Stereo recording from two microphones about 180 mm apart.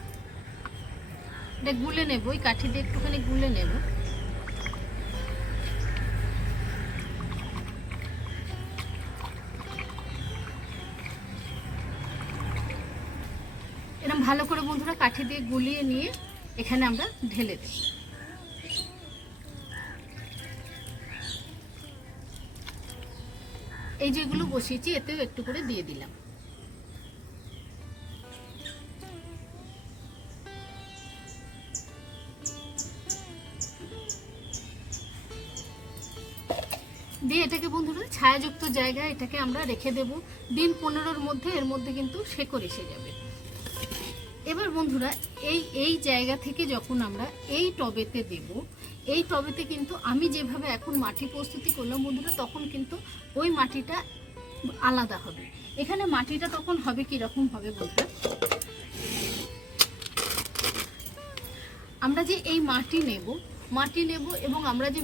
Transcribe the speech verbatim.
এটা গুলে নেব, ওই কাঠি দিয়ে একটুখানি গুলে নেব। এরকম ভালো করে বন্ধুরা কাঠি দিয়ে গুলিয়ে নিয়ে এখানে আমরা ঢেলে দেব। এই যেগুলো বসিয়েছি এতেও একটু করে দিয়ে দিলাম। দিয়ে এটাকে বন্ধুরা ছায়াযুক্ত জায়গায় এটাকে আমরা রেখে দেব। দিন পনেরোর মধ্যে এর মধ্যে কিন্তু শেকড় এসে যাবে। এবার বন্ধুরা এই এই জায়গা থেকে যখন আমরা এই টবেতে দেব, এই টবেতে কিন্তু আমি যেভাবে এখন মাটি প্রস্তুতি করলাম বন্ধুরা, তখন কিন্তু ওই মাটিটা আলাদা হবে। এখানে মাটিটা তখন হবে কীরকম হবে বন্ধুরা, আমরা যে এই মাটি নেব মাটি নেব এবং আমরা যে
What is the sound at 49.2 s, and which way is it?
Speech, 5° right (ahead or behind).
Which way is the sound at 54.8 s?
10° right (ahead or behind).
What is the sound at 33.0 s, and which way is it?
Cricket, 5° left (ahead or behind).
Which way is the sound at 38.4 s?
Centre (ahead or behind).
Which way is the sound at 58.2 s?
20° right (ahead or behind).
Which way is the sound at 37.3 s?
5° right (ahead or behind).